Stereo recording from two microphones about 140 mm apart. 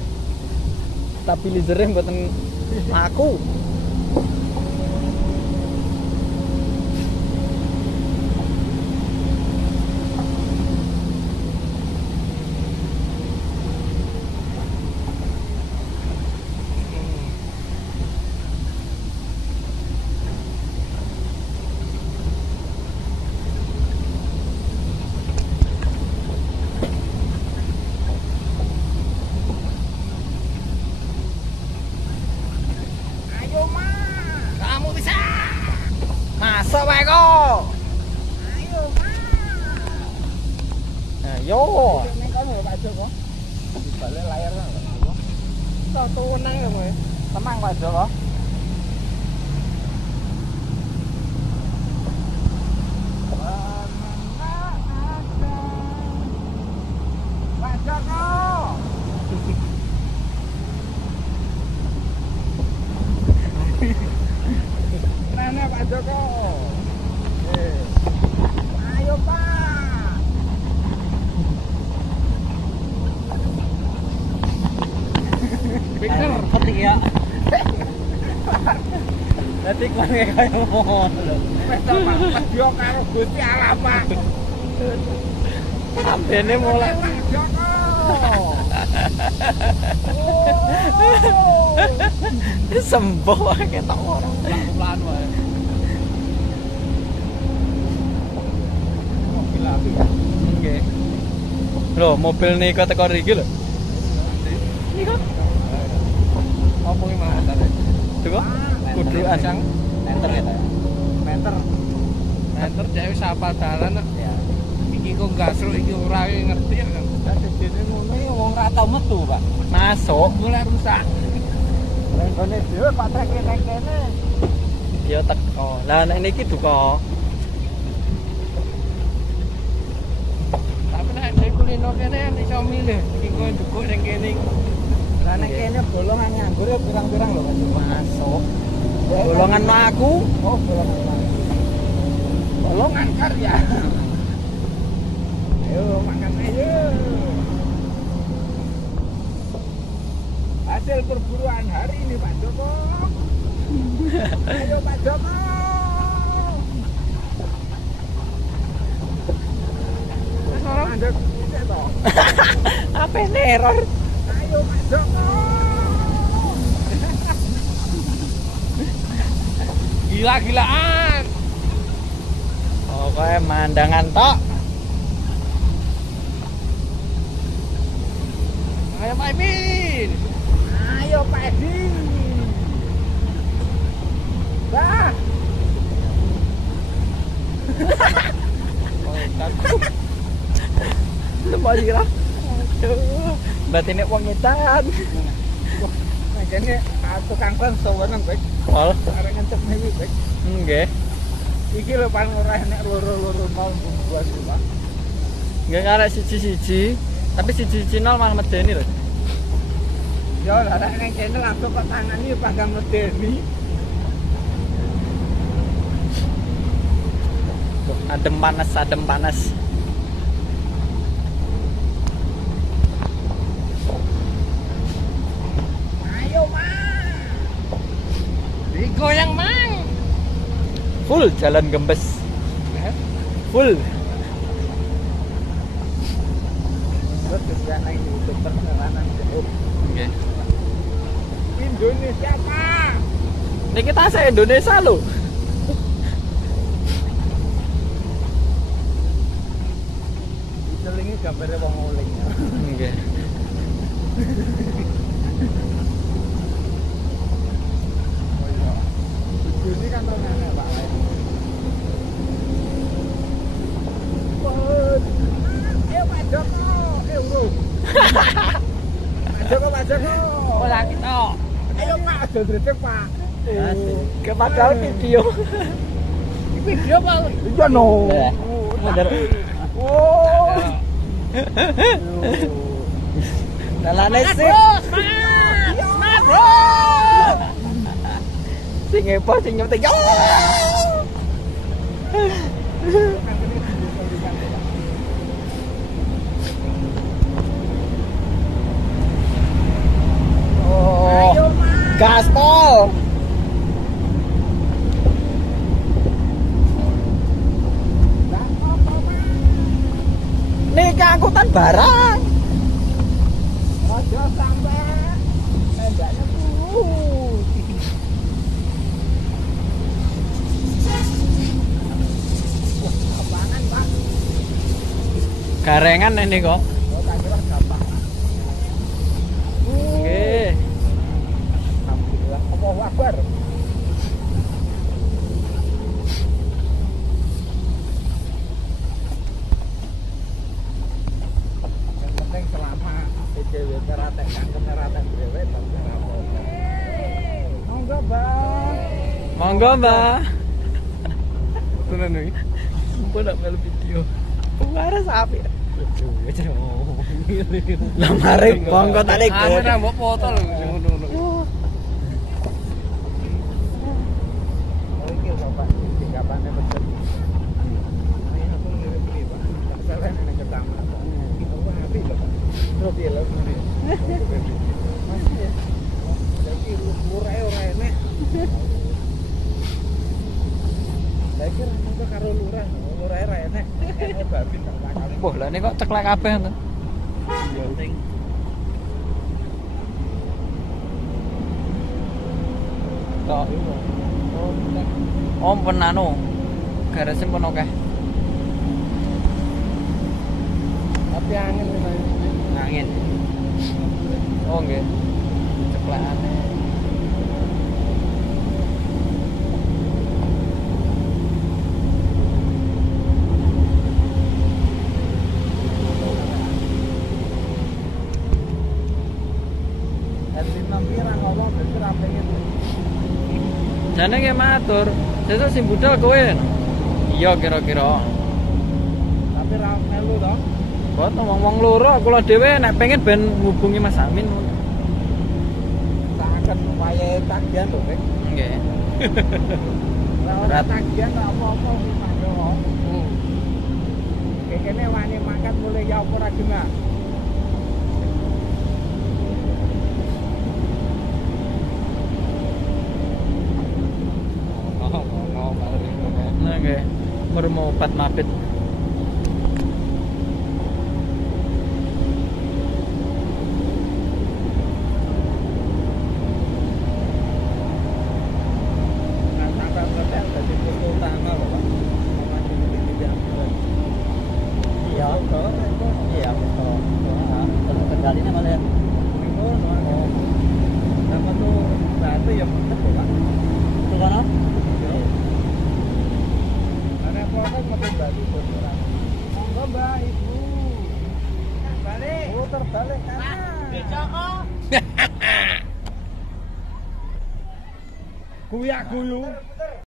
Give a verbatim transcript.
Stabilizernya mboten aku. Masuk wae kok. Ayo, Mas. Ayo. Nek kono Pak Joko. Dibalik layar kan. Kok tuwene kowe. Tenang Pak Joko. Pak Joko. Mana Pak Joko? Eh. Ayo Pak. Pikir petik ya. Dadi kowe kaya ngono lho. Wis to Pak, yo karo Gusti Allah Pak. Ambene mulai Pak Joko. Sembuh wae ketok ora. Pelan wae. Mobil api. Nggih. Lho, mobil nika teko riki lho. Nika. Apa iki Mas Tare? Teko? Kudukan sang meter ya ta. Meter. Meter dhewe sapa dalan ya. Iki kok gasruk iki ora ngerti ya kan. Dene ngono wong ra tau metu, Pak. Masuk mulai rusak. Rengkone dhewe Pak trek-trek kene. Ya teko. Lah nek niki duka. Tapi nek nek kulino kene iso milih iki kowe dukuk ning kene. Lah nek kene bolongan nganggur ya pirang-pirang lho masuk. Bolongan aku. Oh, bolongan aku. Bolongan karya. Ayo makan ayo. Hasil perburuan hari ini Pak Joko. Ayo Pak Joko. Orang ada toh. Apa neror? Ayo Pak Joko. Gila-gilaan. Pokoknya mandangan tok. Ayo Pak Imin. Ayo Pak Edi. Bah. Lupa kira. Berarti nek wong ngetan. Nah, kene tukang penso weneng, Bek. Wal, arek ngancep iki, Bek. Nggih. Iki lho pan ora nek loro-loro mau buat Pak. Nggih arek siji-siji, tapi siji-siji nol malah medeni lho. Yo, arek nang kene langsung kok tangane panggang medeni. Adem panas, adem panas. Ayo, Mang. Digoyang, Mang. Full jalan gembes. Full. Terus kerjaan yang YouTube perjalanan jauh. Oke. Indonesia, Pak. Ini kita se Indonesia loh. Selingi gambare wong nguling. Nggih. Oh iya. Ini kan tongane Pak. Eh Pak Joko, eh urus. Pak Joko, Pak Joko. Ora kita. Ayo Pak, aja ndredeg Pak. Ke padahal video. Video Pak. Iya no. Oh. Dalane sip. Semangat, Bro. Sing heboh sing nyeting. Oh. Gaspol. Nih angkutan barang. Aja sampai tendanya tuh. Gapangan Pak. Garengan ini kok. Oh tak kira gampang. Nggih. Alhamdulillah. Allahu Akbar. Keratek keratek brewe monggo Mbak monggo Mbak tenan iki mumpun nak melu video waras apik lah mari monggo tak lek kamera mbok foto lho ngono-ngono oh iki Bapak tinggapane bener ayo aku ngirim iki Pak salah nek ketama itu apik Bapak terus piye lho lagi murah ora enek. Lagi ra karo lurah, lurah ora enek. Enek babi tak kali. Wah, lha nek kok ceklek kabeh to. Iya penting. Tok. Om penano. Garasi pun akeh. Tapi angin angin. Oh nggih. Ceklekane. Jane nggih matur, sesuk sing budal kowe. Iya kira-kira. Tapi ra melu to. Kok ngomong loro kula dhewe nek pengen ben ngubungi Mas Amin. Saken wayahe tagihan lho, Pak. Nggih. Ora tagihan apa-apa Pak yo. Heeh. Kene wani mangkat mulai ya apa ra genah. Nggih, mermo opat mabit. Terbalik kanan. Guyak guyu.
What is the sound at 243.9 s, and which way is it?
Speech, 75° left (ahead or behind).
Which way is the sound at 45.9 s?
90° left.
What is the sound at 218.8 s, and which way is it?
Speech, 55° left (ahead or behind).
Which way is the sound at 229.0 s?
10° right (ahead or behind).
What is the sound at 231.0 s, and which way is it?
Speech, 35° left (ahead or behind).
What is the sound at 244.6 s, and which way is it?
Speech, 60° left (ahead or behind).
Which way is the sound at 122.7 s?
15° left (ahead or behind).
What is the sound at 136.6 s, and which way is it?
Speech, 60° left (ahead or behind).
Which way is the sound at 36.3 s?
50° left (ahead or behind).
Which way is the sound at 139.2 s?
60° left (ahead or behind).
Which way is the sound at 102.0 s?
55° left (ahead or behind).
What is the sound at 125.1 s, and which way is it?
Speech, 70° left (ahead or behind).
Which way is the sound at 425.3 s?
90° left.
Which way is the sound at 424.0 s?
90° left.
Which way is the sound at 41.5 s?
45° left (ahead or behind).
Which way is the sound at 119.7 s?
65° left (ahead or behind).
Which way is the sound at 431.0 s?
75° left (ahead or behind).